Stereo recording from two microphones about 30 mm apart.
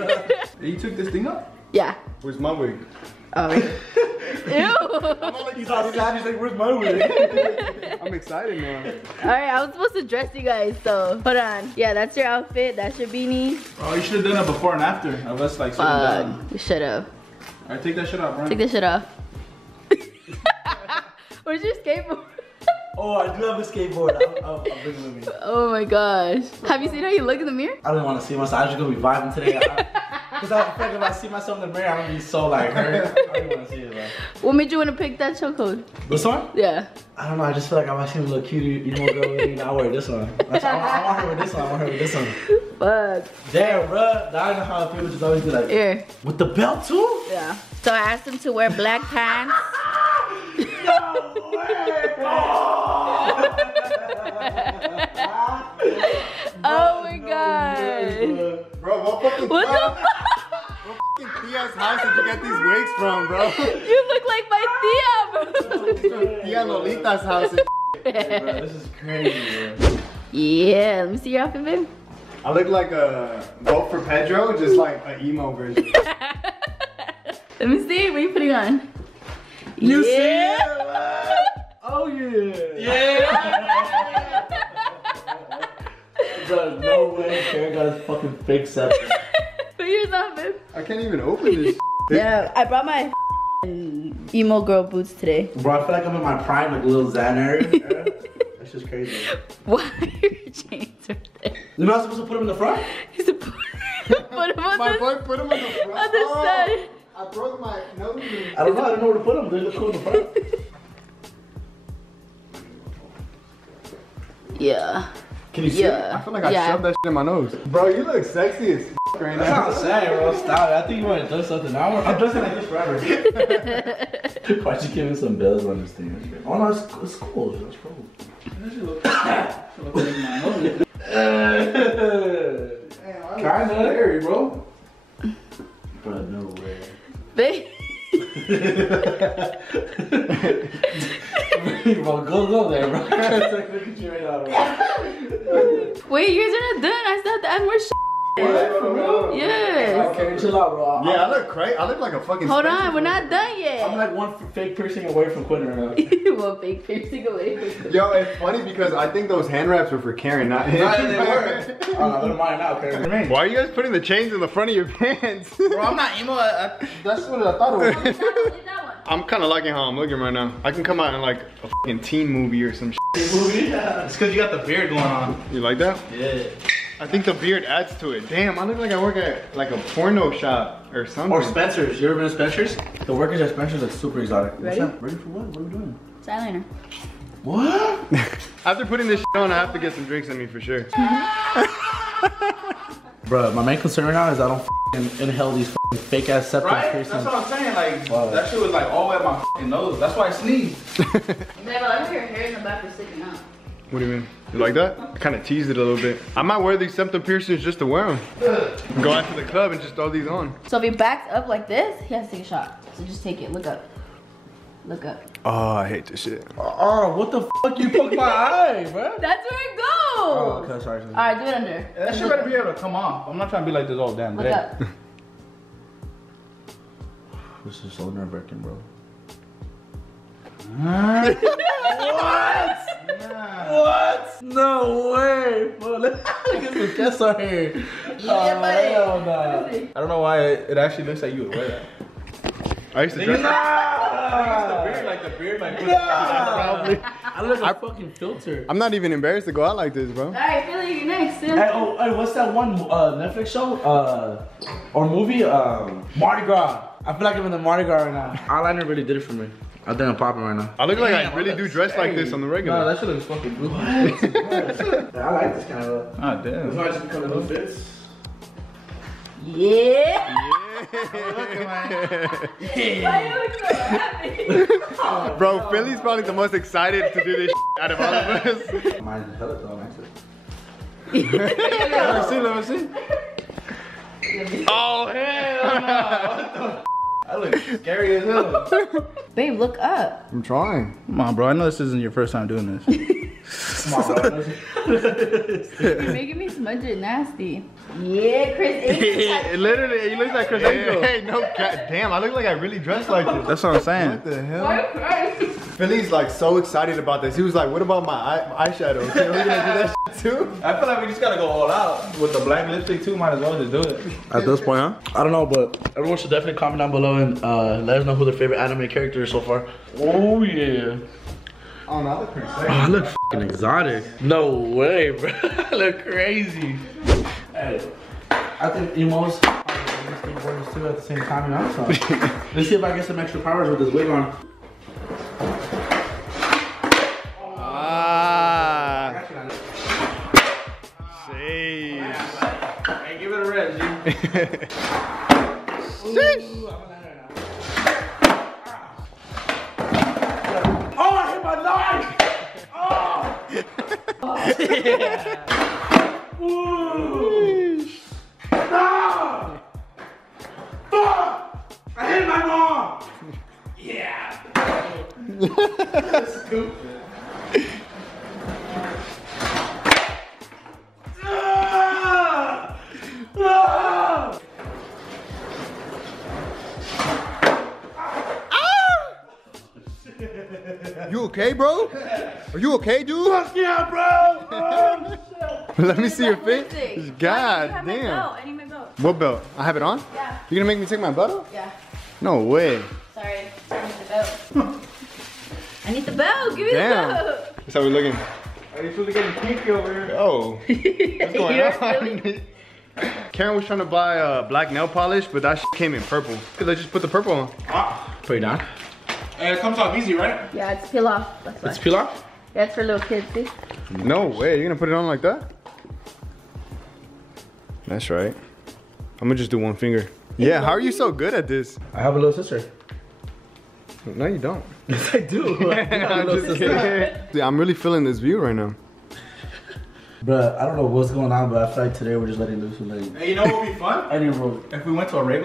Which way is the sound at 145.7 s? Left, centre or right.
Centre.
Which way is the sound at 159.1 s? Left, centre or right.
Centre.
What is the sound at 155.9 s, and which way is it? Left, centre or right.
Speech, centre.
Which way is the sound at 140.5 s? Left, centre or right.
Centre.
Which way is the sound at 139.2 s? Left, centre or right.
Left.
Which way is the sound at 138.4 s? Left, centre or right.
Left.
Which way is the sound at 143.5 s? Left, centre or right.
Left.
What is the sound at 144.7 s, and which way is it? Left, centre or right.
Chuckle, centre.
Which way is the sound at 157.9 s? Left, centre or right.
Right.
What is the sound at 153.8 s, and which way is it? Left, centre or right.
A woman's voice, centre.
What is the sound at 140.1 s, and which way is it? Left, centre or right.
Chuckle, centre.